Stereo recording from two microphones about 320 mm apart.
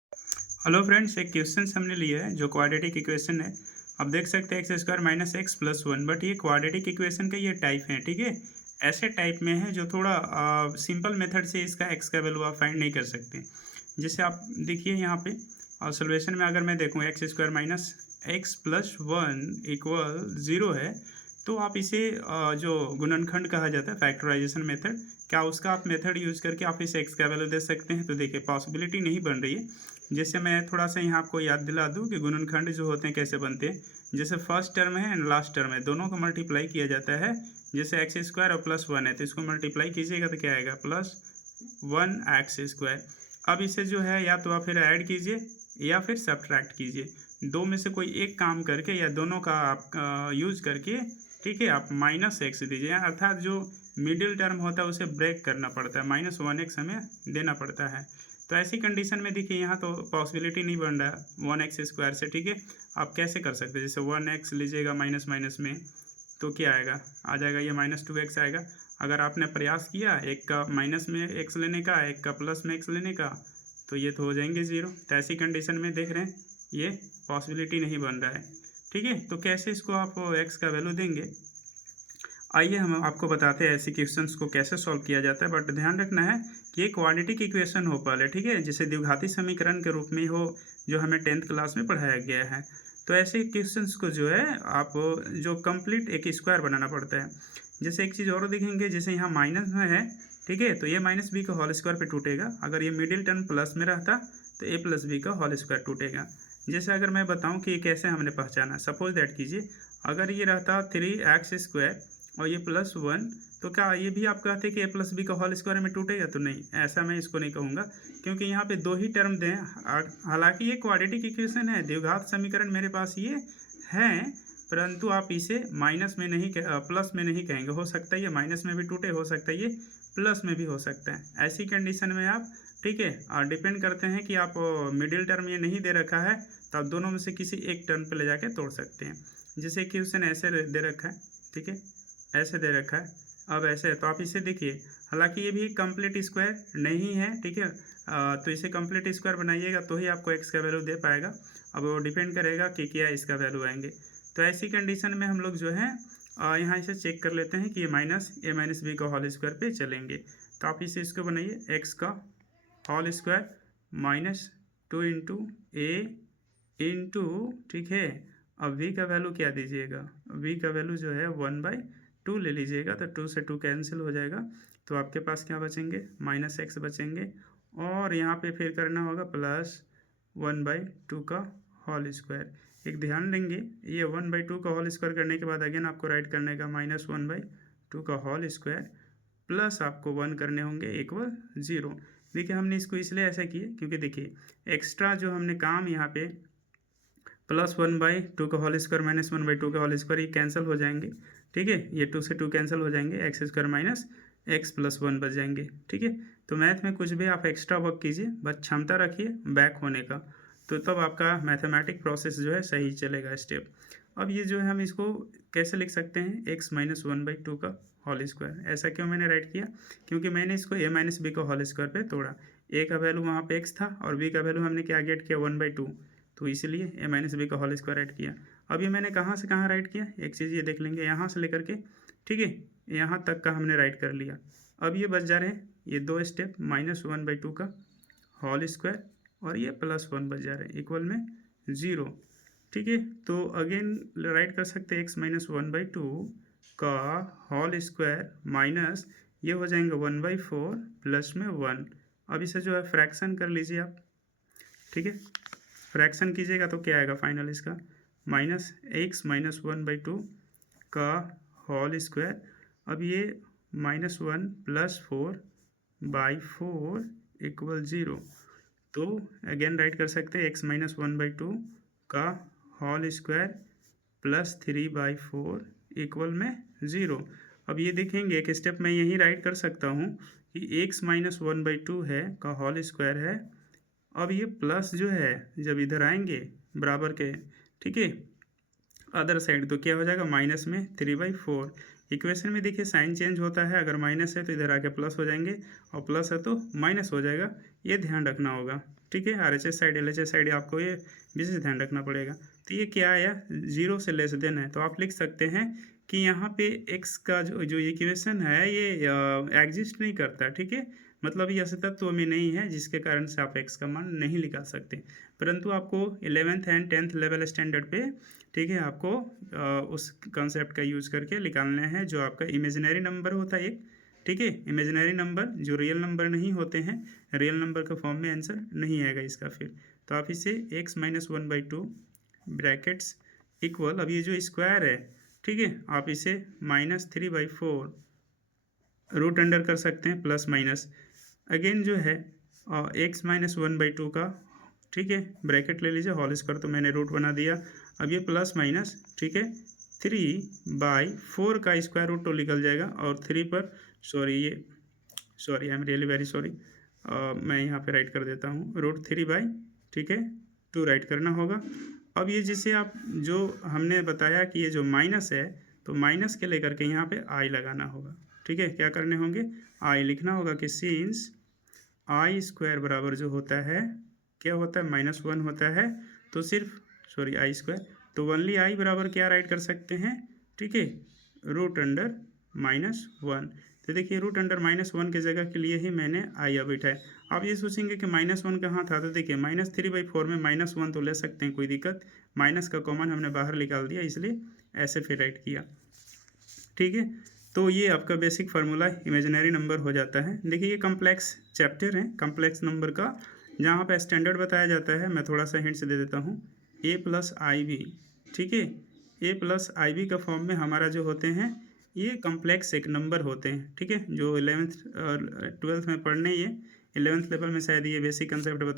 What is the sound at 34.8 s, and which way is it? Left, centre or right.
Speech, right.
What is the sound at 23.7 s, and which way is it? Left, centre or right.
Speech, right.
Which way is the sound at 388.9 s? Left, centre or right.
Centre.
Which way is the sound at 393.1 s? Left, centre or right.
Centre.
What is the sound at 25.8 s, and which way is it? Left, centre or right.
Speech, right.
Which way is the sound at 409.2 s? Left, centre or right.
Centre.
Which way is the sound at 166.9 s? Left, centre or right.
Centre.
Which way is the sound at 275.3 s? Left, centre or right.
Centre.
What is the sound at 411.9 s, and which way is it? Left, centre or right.
Speech, centre.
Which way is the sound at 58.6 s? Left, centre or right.
Centre.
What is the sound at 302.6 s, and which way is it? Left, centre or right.
Speech, centre.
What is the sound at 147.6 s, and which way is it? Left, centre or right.
Speech, centre.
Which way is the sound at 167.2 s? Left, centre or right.
Right.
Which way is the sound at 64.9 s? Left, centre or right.
Right.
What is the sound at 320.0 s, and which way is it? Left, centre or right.
Speech, centre.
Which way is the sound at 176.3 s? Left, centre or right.
Centre.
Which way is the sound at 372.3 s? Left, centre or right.
Centre.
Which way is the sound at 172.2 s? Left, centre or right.
Centre.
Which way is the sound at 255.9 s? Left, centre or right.
Centre.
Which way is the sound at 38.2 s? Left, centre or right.
Right.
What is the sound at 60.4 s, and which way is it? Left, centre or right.
Speech, right.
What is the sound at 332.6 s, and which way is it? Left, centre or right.
Speech, centre.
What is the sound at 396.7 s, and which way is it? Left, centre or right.
Speech, centre.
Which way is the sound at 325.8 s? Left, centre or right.
Centre.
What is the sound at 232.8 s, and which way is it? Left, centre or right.
Speech, centre.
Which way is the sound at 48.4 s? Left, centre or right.
Right.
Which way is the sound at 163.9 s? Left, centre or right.
Right.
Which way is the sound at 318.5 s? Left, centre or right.
Centre.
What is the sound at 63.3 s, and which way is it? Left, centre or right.
Speech, centre.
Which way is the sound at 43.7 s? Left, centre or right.
Right.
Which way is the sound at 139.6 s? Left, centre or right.
Centre.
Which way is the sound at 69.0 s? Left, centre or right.
Right.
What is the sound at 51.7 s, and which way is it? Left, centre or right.
Speech, right.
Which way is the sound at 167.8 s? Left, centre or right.
Centre.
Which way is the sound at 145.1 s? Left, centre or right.
Centre.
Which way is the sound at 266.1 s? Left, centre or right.
Centre.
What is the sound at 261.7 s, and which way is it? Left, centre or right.
Speech, centre.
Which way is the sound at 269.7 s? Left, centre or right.
Centre.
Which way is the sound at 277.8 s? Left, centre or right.
Centre.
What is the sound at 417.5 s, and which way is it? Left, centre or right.
Speech, centre.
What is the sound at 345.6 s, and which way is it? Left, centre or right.
Speech, centre.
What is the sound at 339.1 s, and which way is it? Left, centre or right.
Speech, centre.